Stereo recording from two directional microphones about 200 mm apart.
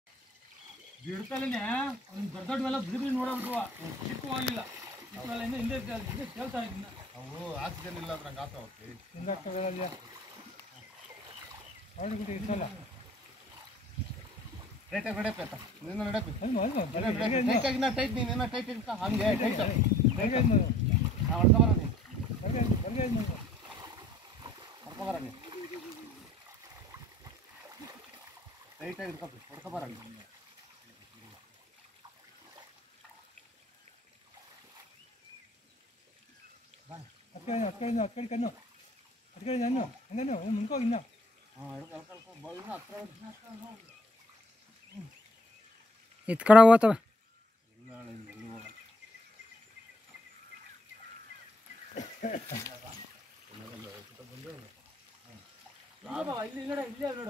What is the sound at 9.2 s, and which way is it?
Speech, 35° left (ahead or behind).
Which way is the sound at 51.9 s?
40° left (ahead or behind).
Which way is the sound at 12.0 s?
35° left (ahead or behind).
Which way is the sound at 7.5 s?
Centre (ahead or behind).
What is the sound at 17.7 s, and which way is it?
Speech, 5° right (ahead or behind).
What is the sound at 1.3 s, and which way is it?
Speech, 5° left (ahead or behind).